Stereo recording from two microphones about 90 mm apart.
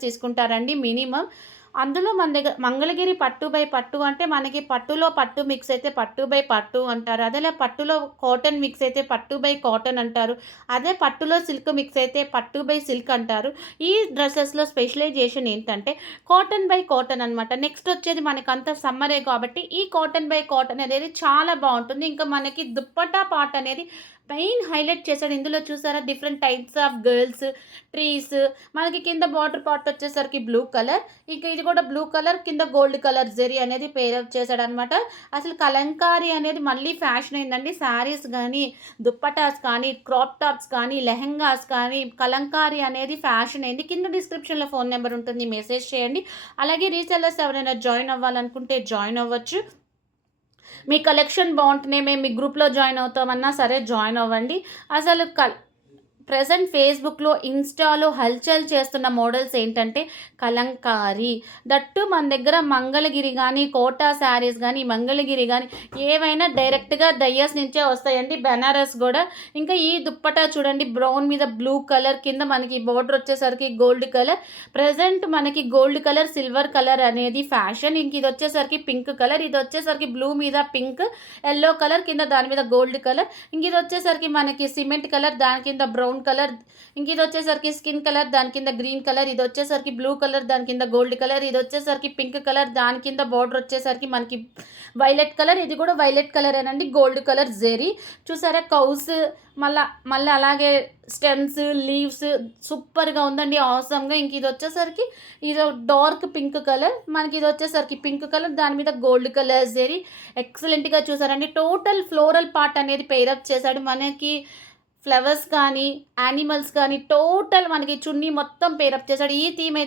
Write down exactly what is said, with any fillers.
తీసుకుంటారండి మినిమం. అందులో మన దగ్గర మంగళగిరి పట్టు బై పట్టు అంటే మనకి పట్టులో పట్టు మిక్స్ అయితే పట్టు బై పట్టు అంటారు. అదేలా పట్టులో కాటన్ మిక్స్ అయితే పట్టు బై కాటన్ అంటారు. అదే పట్టులో సిల్క్ మిక్స్ అయితే పట్టు బై సిల్క్ అంటారు. ఈ డ్రెస్సెస్లో స్పెషలైజేషన్ ఏంటంటే కాటన్ బై కాటన్ అనమాట. నెక్స్ట్ వచ్చేది మనకంతా సమ్మరే కాబట్టి ఈ కాటన్ బై కాటన్ అనేది చాలా బాగుంటుంది. ఇంకా మనకి దుప్పట్టా పార్ట్ అనేది మెయిన్ హైలైట్ చేశాడు. ఇందులో చూసారా different types of girls, trees, మనకి కింద బార్డర్ పార్ట్ వచ్చేసరికి బ్లూ కలర్, ఇంకా ఇది కూడా బ్లూ కలర్, కింద గోల్డ్ కలర్ జరీ అనేది పేరప్ చేశాడు అనమాట. అసలు కలంకారీ అనేది మళ్ళీ ఫ్యాషన్ అయిందండి. శారీస్ కానీ, దుప్పటాస్ కానీ, క్రాప్ టాప్స్ కానీ, లెహెంగాస్ కానీ కలంకారీ అనేది ఫ్యాషన్ అయింది. కింద డిస్క్రిప్షన్లో ఫోన్ నెంబర్ ఉంటుంది, మెసేజ్ చేయండి. అలాగే రీసెల్లర్స్ ఎవరైనా జాయిన్ అవ్వాలనుకుంటే జాయిన్ అవ్వచ్చు. మీ కలెక్షన్ బాగుంటున్నాయి, మేము మీ గ్రూప్లో జాయిన్ అవుతామన్నా సరే జాయిన్ అవ్వండి. అసలు కల్ ప్రజెంట్ ఫేస్బుక్లో, ఇన్స్టాలో హల్చల్ చేస్తున్న మోడల్స్ ఏంటంటే కలంకారీ. దట్టు మన దగ్గర మంగళగిరి కానీ, కోటా శారీస్ కానీ, మంగళగిరి కానీ ఏవైనా డైరెక్ట్గా దయ్యాస్ నుంచే వస్తాయండి. బెనారస్ కూడా. ఇంకా ఈ దుప్పటా చూడండి, బ్రౌన్ మీద బ్లూ కలర్, కింద మనకి బోర్డర్ వచ్చేసరికి గోల్డ్ కలర్. ప్రజెంట్ మనకి గోల్డ్ కలర్, సిల్వర్ కలర్ అనేది ఫ్యాషన్. ఇంక ఇది వచ్చేసరికి పింక్ కలర్, ఇది వచ్చేసరికి బ్లూ మీద పింక్, ఎల్లో కలర్, కింద దాని మీద గోల్డ్ కలర్. ఇంక ఇది వచ్చేసరికి మనకి సిమెంట్ కలర్, దాని కింద బ్రౌన్ కలర్. ఇంక ఇది వచ్చేసరికి స్కిన్ కలర్, దాని కింద గ్రీన్ కలర్. ఇది వచ్చేసరికి బ్లూ కలర్, దాని కింద గోల్డ్ కలర్. ఇది వచ్చేసరికి పింక్ కలర్, దాని కింద బార్డర్ వచ్చేసరికి మనకి వైలెట్ కలర్. ఇది కూడా వైలెట్ కలర్ ఏనండి, గోల్డ్ కలర్ జెరీ. చూసారా కౌస్, మళ్ళా మళ్ళీ అలాగే స్టెమ్స్, లీవ్స్ సూపర్గా ఉందండి, ఆసమ్గా. ఇంక ఇది వచ్చేసరికి ఇది డార్క్ పింక్ కలర్, మనకి ఇది వచ్చేసరికి పింక్ కలర్, దాని మీద గోల్డ్ కలర్ జెరీ. ఎక్సలెంట్గా చూసారండి. టోటల్ ఫ్లోరల్ పార్ట్ అనేది పేరప్ చేశాడు. మనకి ఫ్లవర్స్ కానీ, యానిమల్స్ కానీ టోటల్ మనకి చున్నీ మొత్తం పేరప్ చేశాడు. ఈ థీమ్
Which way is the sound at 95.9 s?
35° right (ahead or behind).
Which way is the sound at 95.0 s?
25° right (ahead or behind).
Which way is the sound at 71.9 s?
20° right (ahead or behind).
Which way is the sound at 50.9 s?
30° right (ahead or behind).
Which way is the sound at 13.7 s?
15° right (ahead or behind).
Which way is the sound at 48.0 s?
35° right (ahead or behind).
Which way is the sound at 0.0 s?
30° right (ahead or behind).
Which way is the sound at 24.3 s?
20° right (ahead or behind).